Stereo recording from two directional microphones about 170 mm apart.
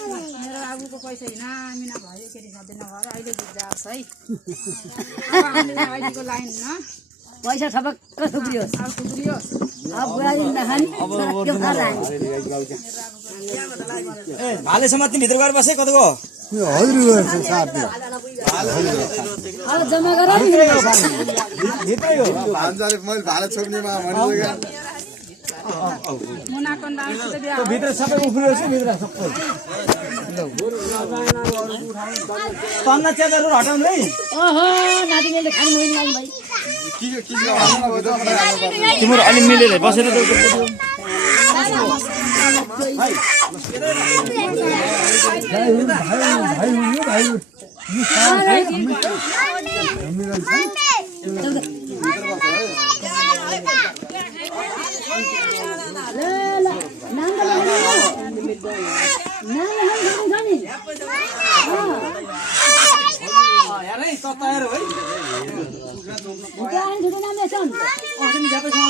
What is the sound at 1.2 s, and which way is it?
Speech, 10° left (ahead or behind).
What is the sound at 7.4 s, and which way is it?
Speech, 15° left (ahead or behind).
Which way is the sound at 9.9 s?
15° left (ahead or behind).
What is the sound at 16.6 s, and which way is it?
Speech, 25° right (ahead or behind).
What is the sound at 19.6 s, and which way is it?
Speech, 25° left (ahead or behind).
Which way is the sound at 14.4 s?
35° left (ahead or behind).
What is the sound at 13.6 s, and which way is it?
Speech, 20° left (ahead or behind).